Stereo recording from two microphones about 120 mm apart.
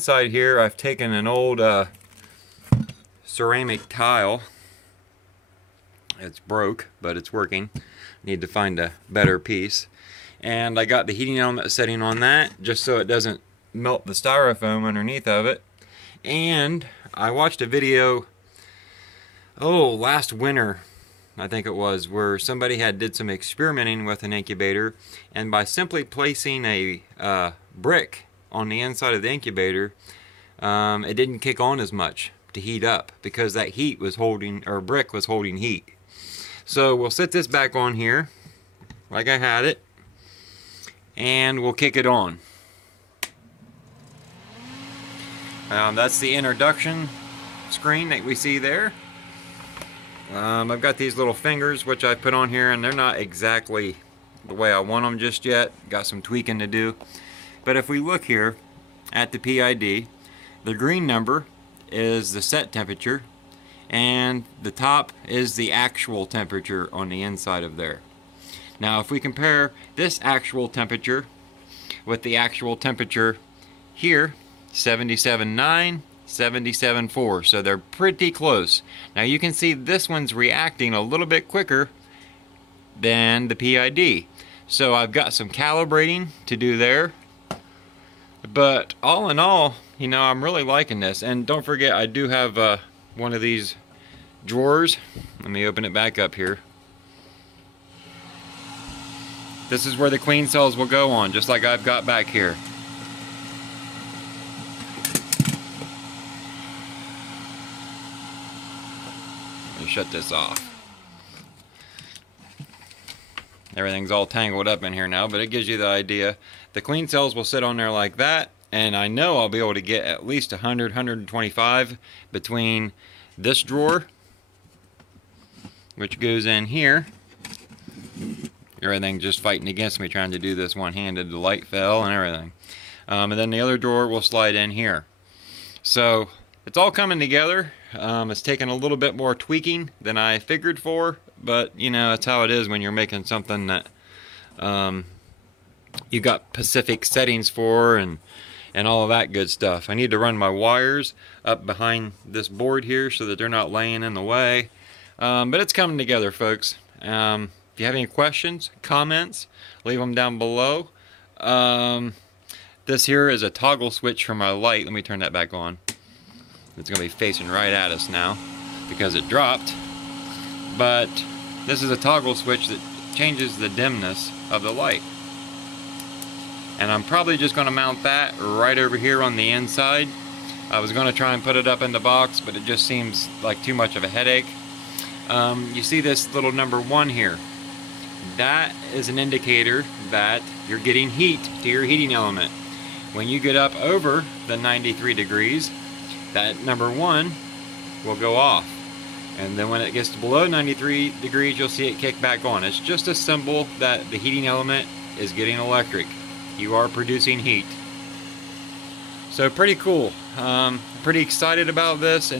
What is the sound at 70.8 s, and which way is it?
Speech, 25° left (ahead or behind).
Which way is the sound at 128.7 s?
20° left (ahead or behind).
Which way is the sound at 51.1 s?
60° left (ahead or behind).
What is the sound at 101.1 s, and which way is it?
Speech, 50° left (ahead or behind).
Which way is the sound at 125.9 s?
15° left (ahead or behind).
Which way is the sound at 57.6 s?
35° left (ahead or behind).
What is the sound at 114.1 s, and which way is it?
Speech, 20° left (ahead or behind).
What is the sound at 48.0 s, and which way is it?
Speech, 20° left (ahead or behind).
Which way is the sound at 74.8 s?
15° left (ahead or behind).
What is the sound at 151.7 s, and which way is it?
Speech, 30° left (ahead or behind).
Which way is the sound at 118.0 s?
20° left (ahead or behind).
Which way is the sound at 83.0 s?
20° left (ahead or behind).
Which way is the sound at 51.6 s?
40° left (ahead or behind).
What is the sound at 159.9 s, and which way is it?
Speech, 35° left (ahead or behind).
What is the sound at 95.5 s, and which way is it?
Speech, 20° left (ahead or behind).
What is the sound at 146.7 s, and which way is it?
Speech, 20° left (ahead or behind).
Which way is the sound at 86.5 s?
10° left (ahead or behind).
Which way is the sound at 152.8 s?
25° left (ahead or behind).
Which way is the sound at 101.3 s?
25° left (ahead or behind).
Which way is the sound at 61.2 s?
50° left (ahead or behind).